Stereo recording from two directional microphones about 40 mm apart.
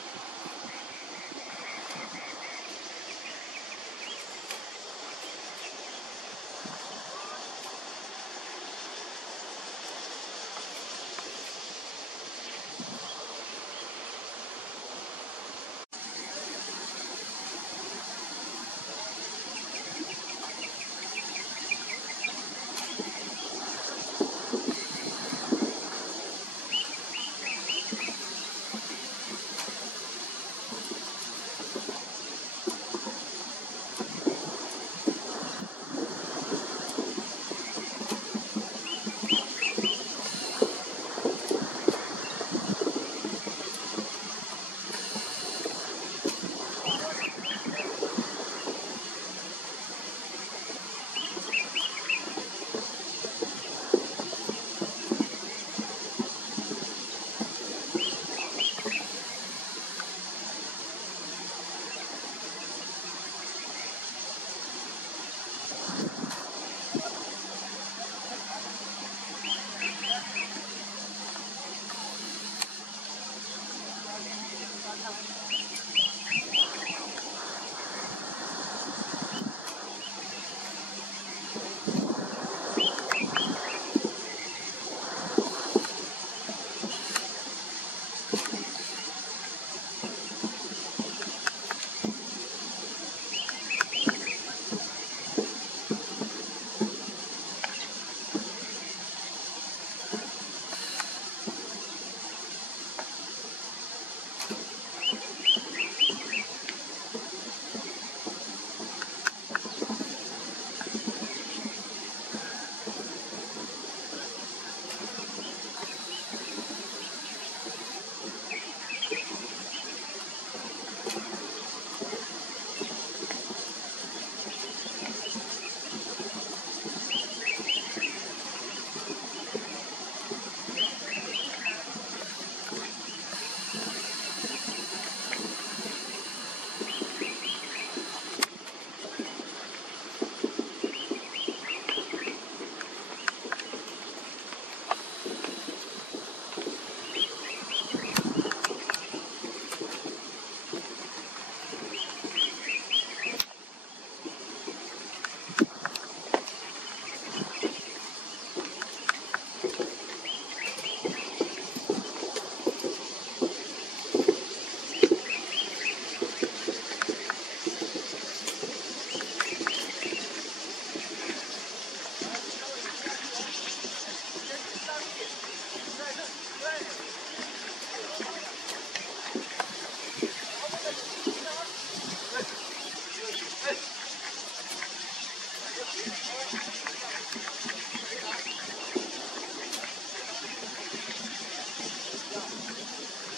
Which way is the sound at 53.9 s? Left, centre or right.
Right.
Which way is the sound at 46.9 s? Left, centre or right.
Centre.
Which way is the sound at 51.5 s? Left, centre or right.
Centre.